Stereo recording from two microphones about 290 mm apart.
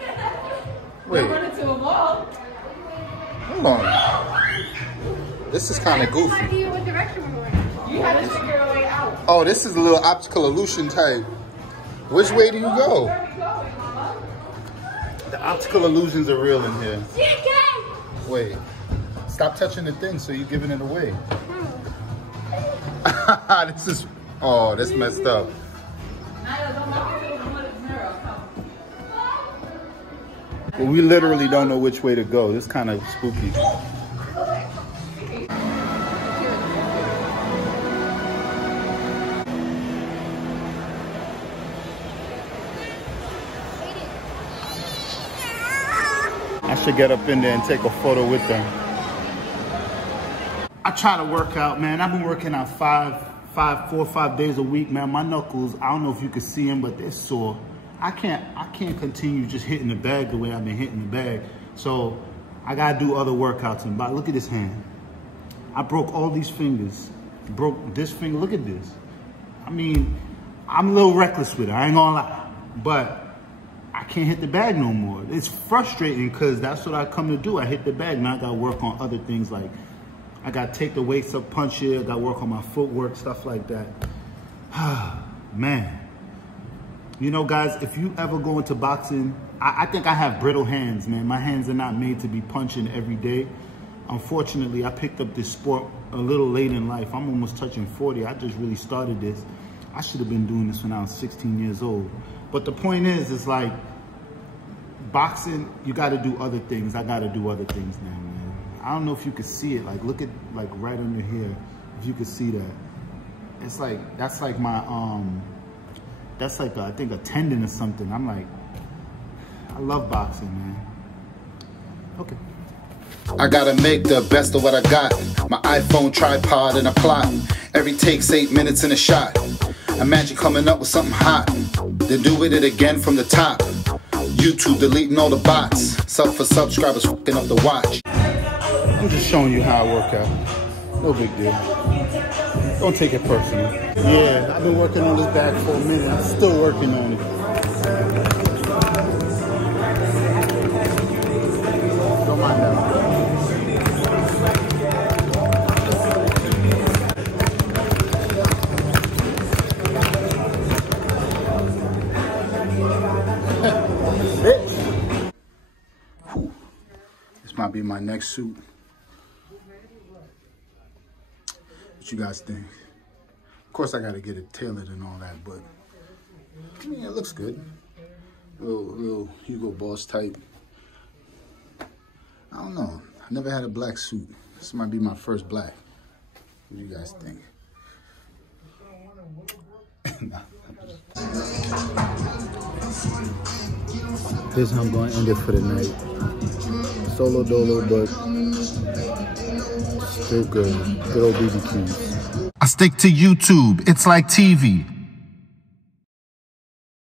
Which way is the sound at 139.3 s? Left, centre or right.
Centre.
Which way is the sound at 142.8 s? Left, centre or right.
Centre.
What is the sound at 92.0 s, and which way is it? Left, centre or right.
A man's voice, centre.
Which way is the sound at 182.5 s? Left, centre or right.
Centre.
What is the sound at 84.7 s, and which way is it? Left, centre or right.
A man's voice, centre.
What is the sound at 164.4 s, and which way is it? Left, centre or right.
Music, centre.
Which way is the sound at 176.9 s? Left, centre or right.
Centre.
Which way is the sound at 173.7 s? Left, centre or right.
Centre.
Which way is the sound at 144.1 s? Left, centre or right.
Left.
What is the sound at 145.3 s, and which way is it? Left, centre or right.
Speech, centre.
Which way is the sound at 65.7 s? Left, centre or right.
Centre.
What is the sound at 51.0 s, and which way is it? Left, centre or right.
A man's voice, centre.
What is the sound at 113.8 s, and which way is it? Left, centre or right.
A man's voice, centre.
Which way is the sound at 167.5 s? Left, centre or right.
Centre.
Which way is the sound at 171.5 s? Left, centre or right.
Centre.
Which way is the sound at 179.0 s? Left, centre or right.
Centre.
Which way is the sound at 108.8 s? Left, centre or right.
Centre.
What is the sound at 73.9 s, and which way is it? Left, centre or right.
A man's voice, centre.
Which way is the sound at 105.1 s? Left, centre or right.
Centre.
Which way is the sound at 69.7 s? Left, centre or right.
Centre.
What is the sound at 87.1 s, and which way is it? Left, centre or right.
A man's voice, centre.